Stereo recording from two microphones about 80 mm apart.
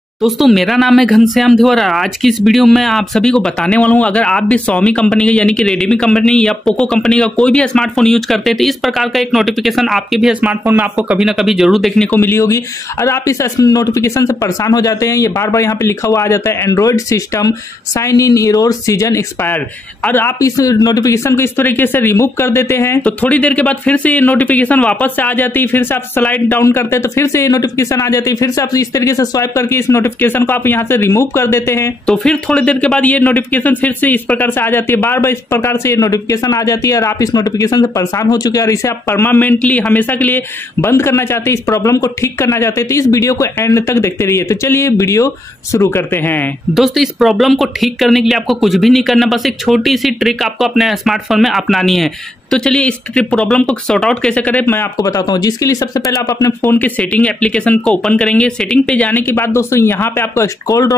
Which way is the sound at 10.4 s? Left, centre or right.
Centre.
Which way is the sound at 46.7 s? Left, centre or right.
Centre.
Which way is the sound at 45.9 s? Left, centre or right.
Left.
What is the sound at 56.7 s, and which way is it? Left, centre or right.
Speech, centre.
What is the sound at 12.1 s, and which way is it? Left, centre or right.
Speech, left.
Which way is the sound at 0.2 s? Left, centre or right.
Centre.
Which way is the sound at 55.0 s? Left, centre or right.
Left.